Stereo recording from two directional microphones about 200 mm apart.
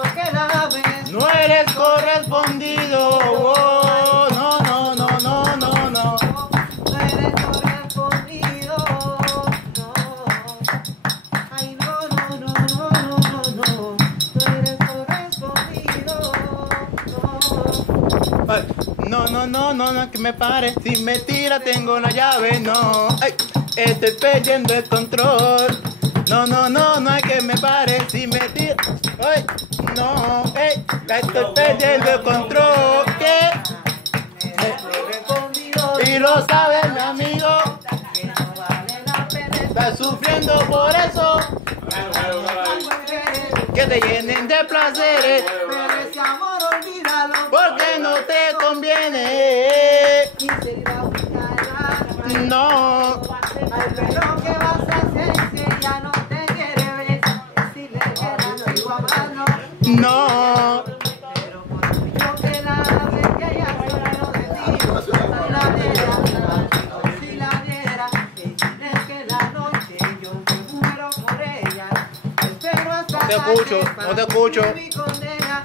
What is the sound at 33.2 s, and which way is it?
Music, 30° left (ahead or behind).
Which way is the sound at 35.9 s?
15° left (ahead or behind).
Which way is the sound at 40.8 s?
20° left (ahead or behind).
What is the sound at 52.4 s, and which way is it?
Music, 40° left (ahead or behind).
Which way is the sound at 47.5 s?
50° left (ahead or behind).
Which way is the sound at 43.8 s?
45° left (ahead or behind).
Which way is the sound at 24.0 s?
35° left (ahead or behind).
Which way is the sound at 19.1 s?
35° left (ahead or behind).